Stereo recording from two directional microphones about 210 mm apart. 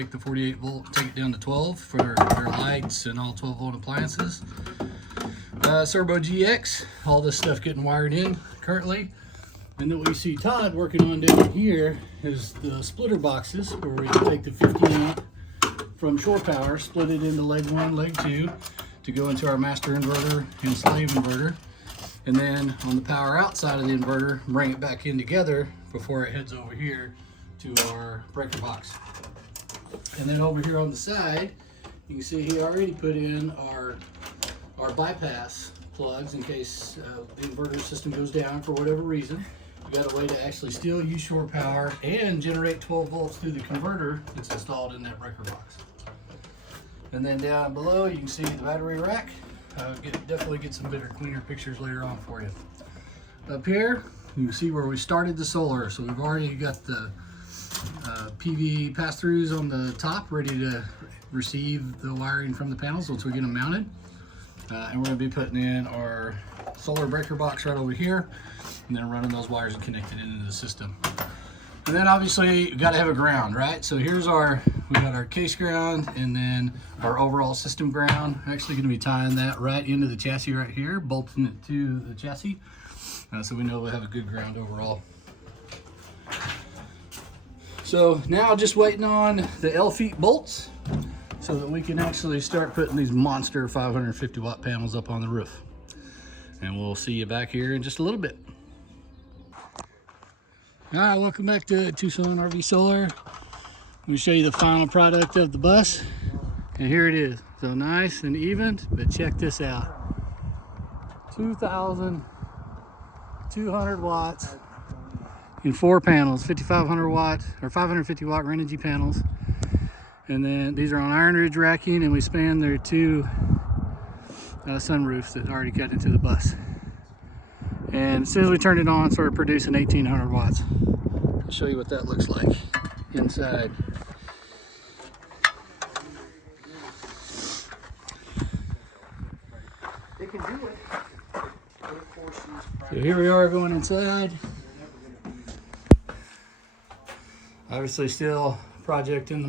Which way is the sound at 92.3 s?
5° right (ahead or behind).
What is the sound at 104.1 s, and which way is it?
Speech, 30° right (ahead or behind).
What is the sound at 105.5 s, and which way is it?
Speech, 35° right (ahead or behind).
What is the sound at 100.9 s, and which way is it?
Speech, 20° right (ahead or behind).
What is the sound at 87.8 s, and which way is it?
Speech, 20° right (ahead or behind).